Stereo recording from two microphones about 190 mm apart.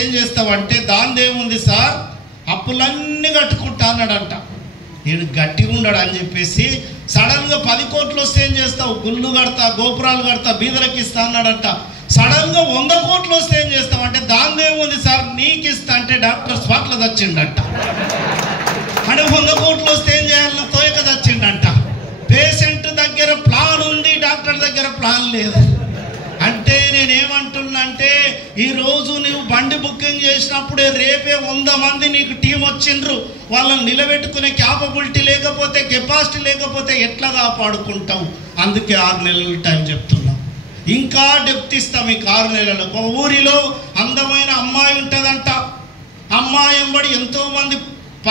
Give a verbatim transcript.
ఏం చేస్తావంటే దాని ఏముంది సార్, అప్పులన్నీ కట్టుకుంటా అన్నాడంట. వీడు గట్టిగా ఉండడు అని చెప్పేసి సడన్గా పది కోట్లు వస్తే ఏం చేస్తావు, గుళ్ళు కడతా, గోపురాలు కడతా, బీదలకు ఇస్తా అన్నాడంట. సడన్గా వంద కోట్లు వస్తే ఏం చేస్తావు అంటే దాని ఏముంది సార్, నీకు ఇస్తా అంటే డాక్టర్ స్పాట్లో చచ్చిండంట. అంటే వంద కోట్లు వస్తే ఏం చేయాలన్నా తోయక చచ్చిండంట. పేషెంట్ దగ్గర ప్లాన్ ఉంది, డాక్టర్ దగ్గర ప్లాన్ లేదు. అంటే నేనేమంటున్నా అంటే ఈరోజు నువ్వు బండి బుకింగ్ చేసినప్పుడే రేపే వంద మంది నీకు టీం వచ్చిండ్రు, వాళ్ళని నిలబెట్టుకునే క్యాపబిలిటీ లేకపోతే, కెపాసిటీ లేకపోతే ఎట్లా కాపాడుకుంటావు? అందుకే ఆరు నెలల టైం చెప్తున్నాం. ఇంకా డెప్త్ ఇస్తాం మీకు ఆరు నెలలు. ఒక ఊరిలో అందమైన అమ్మాయి ఉంటుందంట. అమ్మాయి వెంబడి ఎంతోమంది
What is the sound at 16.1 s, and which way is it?
A man's voice, 60° left (ahead or behind).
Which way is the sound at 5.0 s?
60° left (ahead or behind).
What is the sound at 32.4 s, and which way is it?
A man's voice, 60° left (ahead or behind).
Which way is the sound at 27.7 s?
60° left (ahead or behind).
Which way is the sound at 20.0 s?
60° left (ahead or behind).